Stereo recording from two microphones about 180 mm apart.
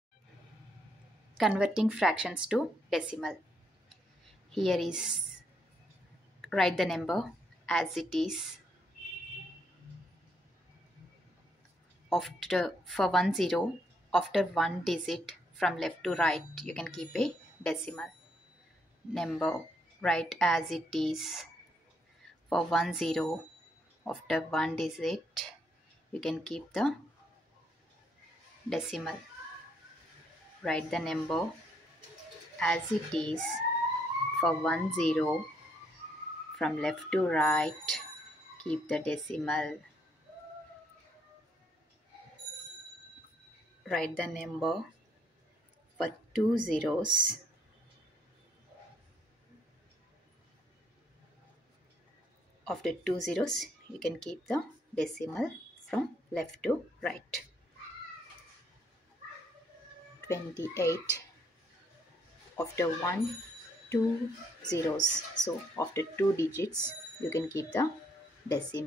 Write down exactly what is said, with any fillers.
Converting fractions to decimal. Here is, write the number as it is. After, for one zero, after one digit from left to right, you can keep a decimal. Number, write as it is. For one zero, after one digit, you can keep the decimal. Write the number as it is. For one zero, from left to right, keep the decimal. Write the number for two zeros. After two zeros, you can keep the decimal from left to right. twenty-eight. After one, two zeros. So after two digits, you can keep the decimal.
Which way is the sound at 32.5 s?
5° left (ahead or behind).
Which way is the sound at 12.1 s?
Centre (ahead or behind).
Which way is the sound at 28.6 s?
Centre (ahead or behind).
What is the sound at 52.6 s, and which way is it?
A woman's voice, 5° left (ahead or behind).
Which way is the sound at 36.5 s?
5° left (ahead or behind).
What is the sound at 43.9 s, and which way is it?
Speech, 5° left (ahead or behind).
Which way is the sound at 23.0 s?
Centre (ahead or behind).